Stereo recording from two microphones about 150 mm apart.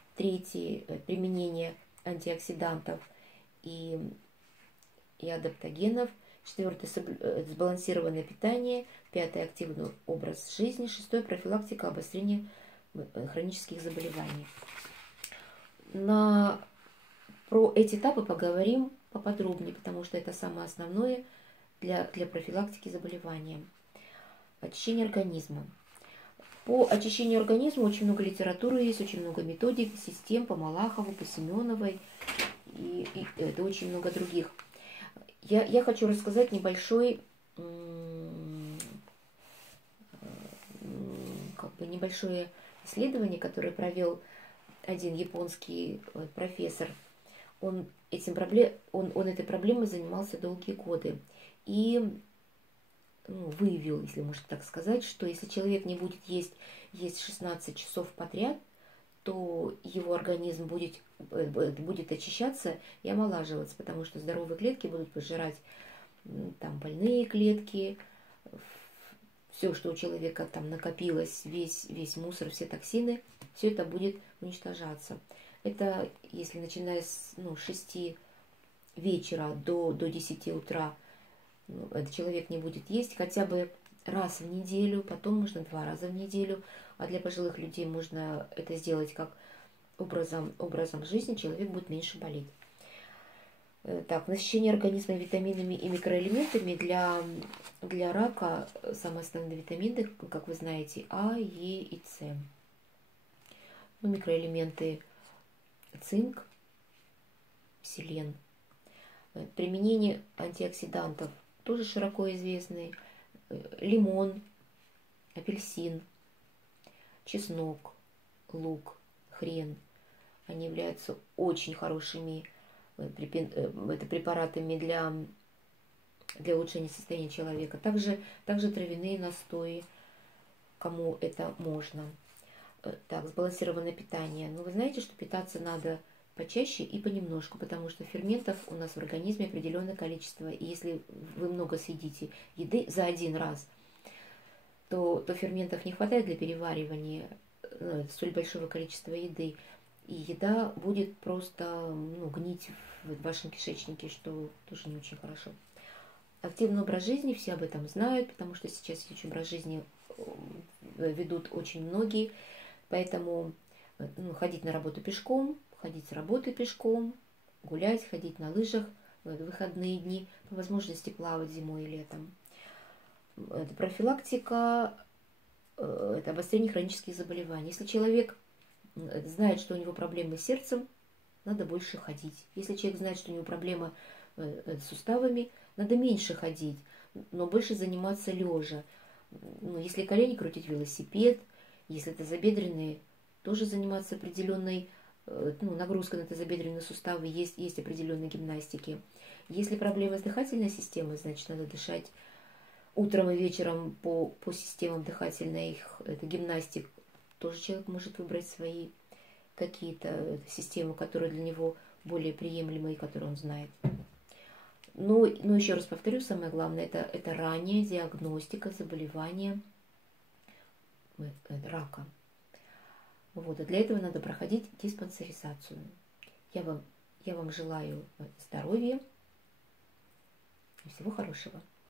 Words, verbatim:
Третий – применение антиоксидантов и, и адаптогенов. Четвертый – сбалансированное питание. Пятый – активный образ жизни. Шестой – профилактика обострения хронических заболеваний. На, про эти этапы поговорим поподробнее, потому что это самое основное для, для профилактики заболевания. Очищение организма. По очищению организма очень много литературы есть, очень много методик, систем по Малахову, по Семеновой и, и это очень много других. Я, я хочу рассказать небольшой, как бы небольшое исследование, которое провел один японский профессор. Он, этим проблем, он, он этой проблемой занимался долгие годы и ну, выявил, если можно так сказать, что если человек не будет есть, есть шестнадцать часов подряд, то его организм будет, будет очищаться и омолаживаться, потому что здоровые клетки будут пожирать там, больные клетки, все, что у человека там накопилось, весь, весь мусор, все токсины, все это будет уничтожаться. Это если начиная с ну, шести вечера до, до десяти утра, ну, этот человек не будет есть хотя бы раз в неделю, потом можно два раза в неделю, а для пожилых людей можно это сделать как образом, образом жизни, человек будет меньше болеть. Так, насыщение организма витаминами и микроэлементами для, для рака самые основные витамины, как вы знаете, А, Е и С. Ну, микроэлементы цинк, селен. Применение антиоксидантов тоже широко известные. Лимон, апельсин, чеснок, лук, хрен. Они являются очень хорошими это препаратами для, для улучшения состояния человека. Также, также травяные настои, кому это можно. Так, сбалансированное питание. Ну, вы знаете, что питаться надо почаще и понемножку, потому что ферментов у нас в организме определенное количество. И если вы много съедите еды за один раз, то, то ферментов не хватает для переваривания ну, столь большого количества еды. И еда будет просто ну, гнить в вашем кишечнике, что тоже не очень хорошо. Активный образ жизни, все об этом знают, потому что сейчас образ жизни ведут очень многие. Поэтому ну, ходить на работу пешком, ходить с работы пешком, гулять, ходить на лыжах в выходные дни, по возможности плавать зимой и летом. Это профилактика, это обострение хронических заболеваний. Если человек знает, что у него проблемы с сердцем, надо больше ходить. Если человек знает, что у него проблема с суставами, надо меньше ходить, но больше заниматься лежа. Ну, если колени, крутить велосипед, если это тазобедренные, тоже заниматься определенной ну, нагрузкой на тазобедренные суставы, есть, есть определенные гимнастики. Если проблема с дыхательной системой, значит, надо дышать утром и вечером по, по системам дыхательной, это гимнастик. Тоже человек может выбрать свои какие-то системы, которые для него более приемлемые, которые он знает. Но, но еще раз повторю, самое главное, это, это ранняя диагностика заболевания рака. Вот, и для этого надо проходить диспансеризацию. Я вам, я вам желаю здоровья и всего хорошего.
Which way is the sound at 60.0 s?
35° left (ahead or behind).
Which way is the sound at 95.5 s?
15° right (ahead or behind).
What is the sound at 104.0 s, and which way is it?
Speech, 30° left (ahead or behind).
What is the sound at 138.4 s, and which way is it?
Speech, 40° left (ahead or behind).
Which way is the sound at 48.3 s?
35° left (ahead or behind).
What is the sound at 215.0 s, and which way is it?
Speech, 30° left (ahead or behind).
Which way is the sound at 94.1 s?
30° left (ahead or behind).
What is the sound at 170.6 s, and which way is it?
Speech, 40° left (ahead or behind).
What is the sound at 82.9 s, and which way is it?
Speech, 40° left (ahead or behind).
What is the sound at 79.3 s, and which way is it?
Speech, 40° left (ahead or behind).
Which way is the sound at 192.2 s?
30° left (ahead or behind).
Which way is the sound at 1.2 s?
15° right (ahead or behind).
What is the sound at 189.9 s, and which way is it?
Speech, 35° left (ahead or behind).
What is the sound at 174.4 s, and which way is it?
Speech, 30° left (ahead or behind).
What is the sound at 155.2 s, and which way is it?
A woman's voice, 35° left (ahead or behind).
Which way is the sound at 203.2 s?
35° left (ahead or behind).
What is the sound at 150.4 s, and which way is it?
A woman's voice, 35° left (ahead or behind).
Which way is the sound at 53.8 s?
40° left (ahead or behind).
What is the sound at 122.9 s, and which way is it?
Speech, 25° left (ahead or behind).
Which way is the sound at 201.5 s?
35° left (ahead or behind).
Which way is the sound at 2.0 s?
35° left (ahead or behind).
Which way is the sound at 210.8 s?
35° left (ahead or behind).